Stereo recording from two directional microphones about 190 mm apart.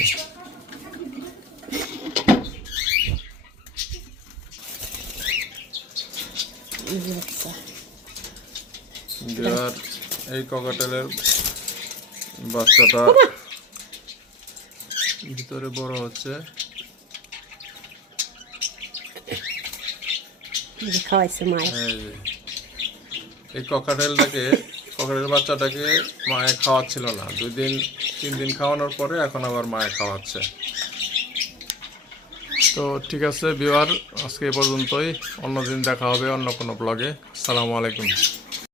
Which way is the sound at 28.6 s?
10° left (ahead or behind).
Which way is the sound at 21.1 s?
60° right (ahead or behind).